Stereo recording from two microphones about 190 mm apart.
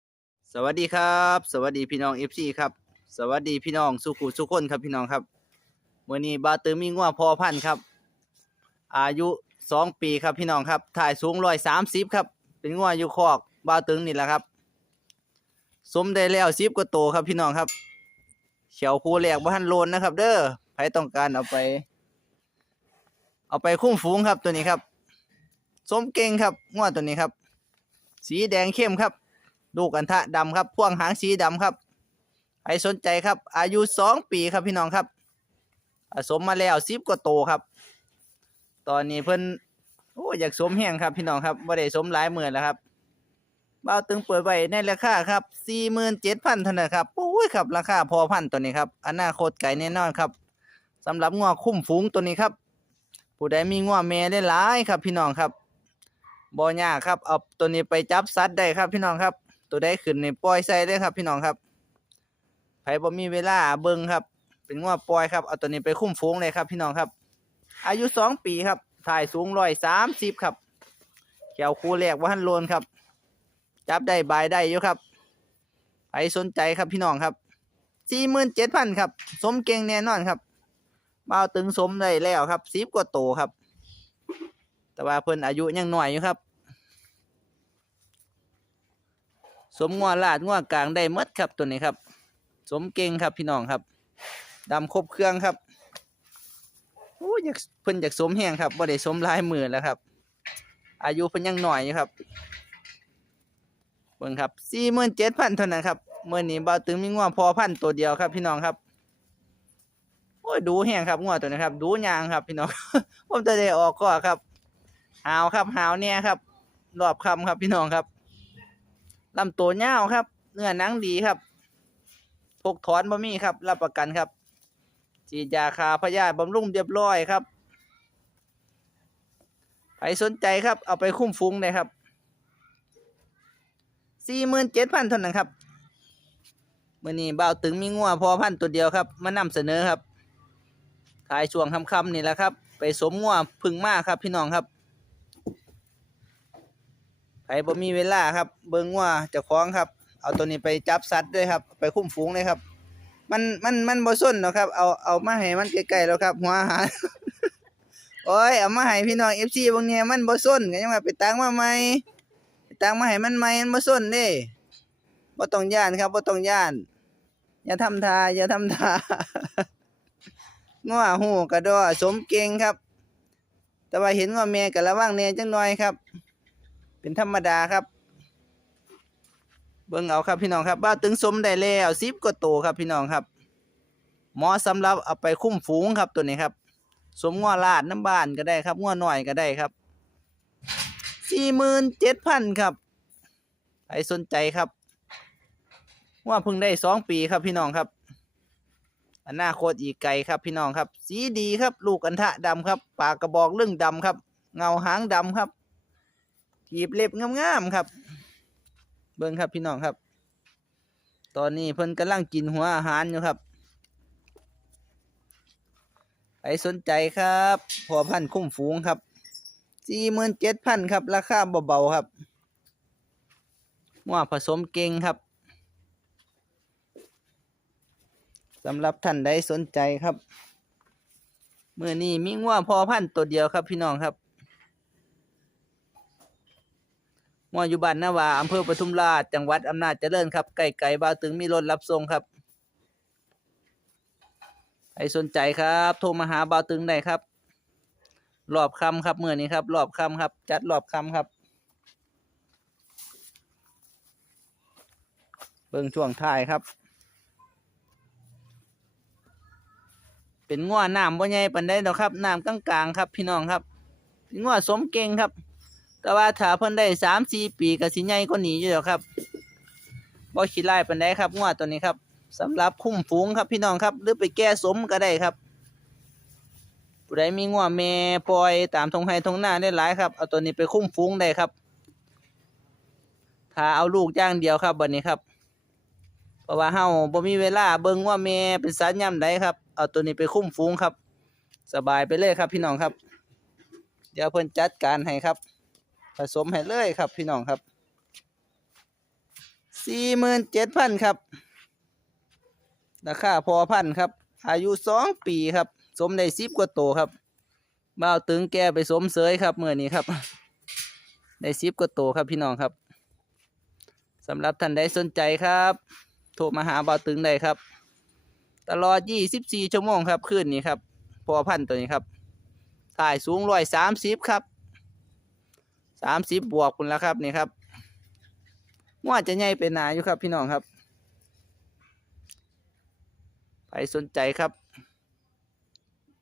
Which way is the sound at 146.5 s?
55° left (ahead or behind).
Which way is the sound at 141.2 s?
5° left (ahead or behind).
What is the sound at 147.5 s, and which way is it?
Speech, centre (ahead or behind).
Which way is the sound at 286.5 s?
Centre (ahead or behind).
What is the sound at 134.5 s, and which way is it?
Speech, 5° left (ahead or behind).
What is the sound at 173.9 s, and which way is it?
Speech, centre (ahead or behind).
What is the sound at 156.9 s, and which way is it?
Speech, centre (ahead or behind).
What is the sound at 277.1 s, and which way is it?
Speech, centre (ahead or behind).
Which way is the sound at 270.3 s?
5° right (ahead or behind).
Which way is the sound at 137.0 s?
Centre (ahead or behind).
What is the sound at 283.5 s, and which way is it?
Speech, centre (ahead or behind).